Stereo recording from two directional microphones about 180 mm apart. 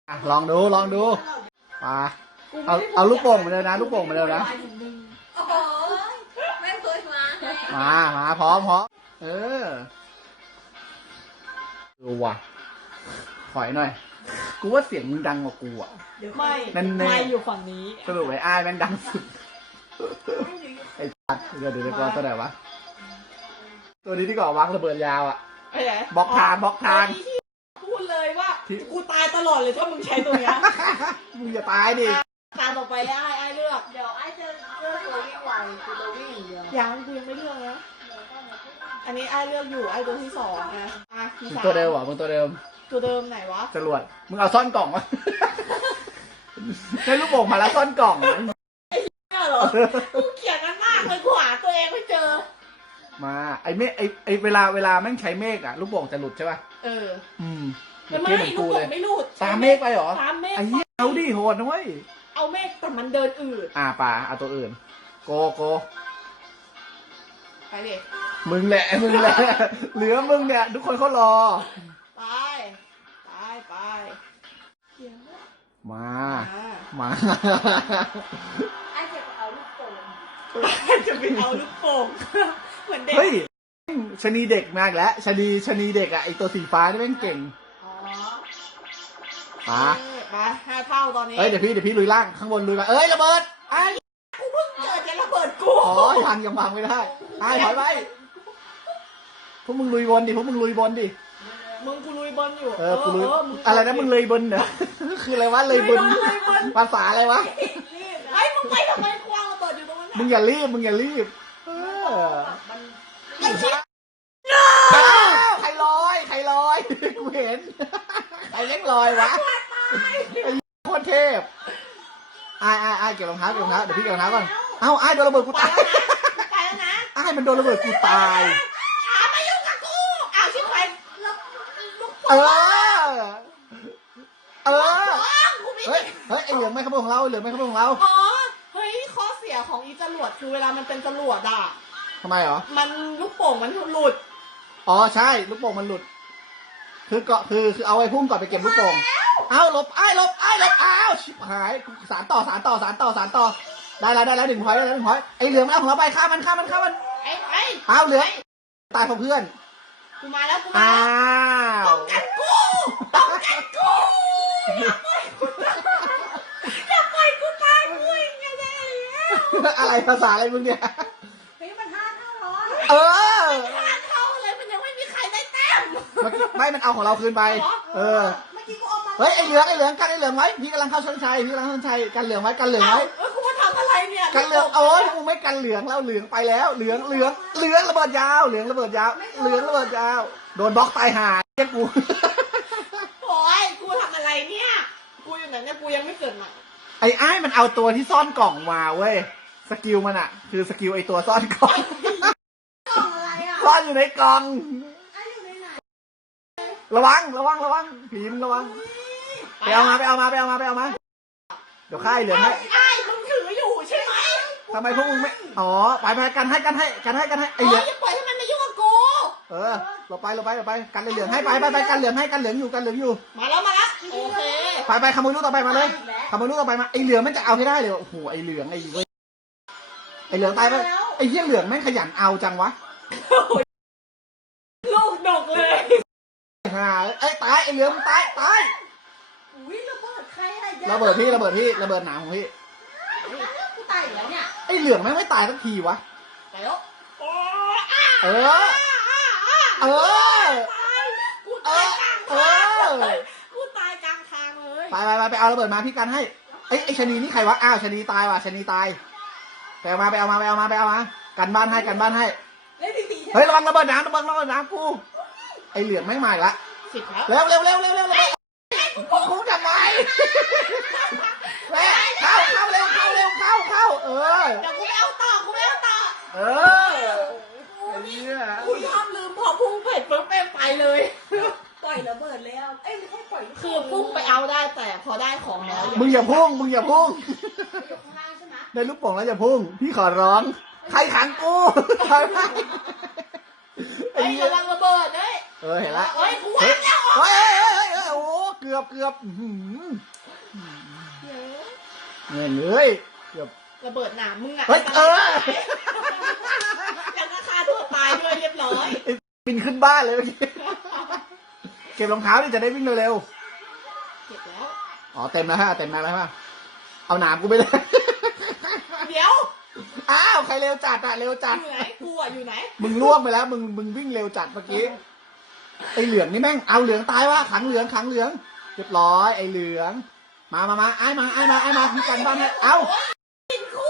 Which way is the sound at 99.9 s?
25° right (ahead or behind).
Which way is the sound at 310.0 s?
20° right (ahead or behind).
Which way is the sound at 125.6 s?
20° right (ahead or behind).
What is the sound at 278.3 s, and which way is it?
Speech, 15° right (ahead or behind).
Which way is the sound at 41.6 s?
Centre (ahead or behind).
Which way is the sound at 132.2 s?
20° right (ahead or behind).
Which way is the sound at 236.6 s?
20° right (ahead or behind).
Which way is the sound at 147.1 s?
25° right (ahead or behind).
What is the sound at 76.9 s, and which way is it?
Speech, 20° right (ahead or behind).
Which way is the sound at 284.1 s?
30° left (ahead or behind).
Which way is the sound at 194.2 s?
35° left (ahead or behind).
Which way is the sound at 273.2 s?
20° right (ahead or behind).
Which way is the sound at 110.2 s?
25° right (ahead or behind).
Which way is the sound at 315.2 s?
20° right (ahead or behind).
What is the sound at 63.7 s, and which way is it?
Speech, 15° right (ahead or behind).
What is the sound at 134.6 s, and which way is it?
A woman's voice, 20° right (ahead or behind).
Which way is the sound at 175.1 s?
55° left (ahead or behind).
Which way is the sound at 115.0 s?
20° right (ahead or behind).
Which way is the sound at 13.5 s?
15° right (ahead or behind).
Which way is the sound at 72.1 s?
45° left (ahead or behind).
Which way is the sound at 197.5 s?
Centre (ahead or behind).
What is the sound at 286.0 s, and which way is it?
Speech, 20° right (ahead or behind).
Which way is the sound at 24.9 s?
Centre (ahead or behind).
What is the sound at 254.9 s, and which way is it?
A man's voice, 20° right (ahead or behind).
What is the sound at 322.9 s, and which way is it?
Speech, 20° right (ahead or behind).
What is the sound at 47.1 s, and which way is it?
Speech, centre (ahead or behind).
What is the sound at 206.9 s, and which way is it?
Speech, 15° right (ahead or behind).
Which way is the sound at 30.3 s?
20° right (ahead or behind).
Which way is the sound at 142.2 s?
25° right (ahead or behind).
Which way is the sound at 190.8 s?
15° right (ahead or behind).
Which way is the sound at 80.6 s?
45° left (ahead or behind).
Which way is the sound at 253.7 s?
40° left (ahead or behind).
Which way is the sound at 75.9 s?
20° right (ahead or behind).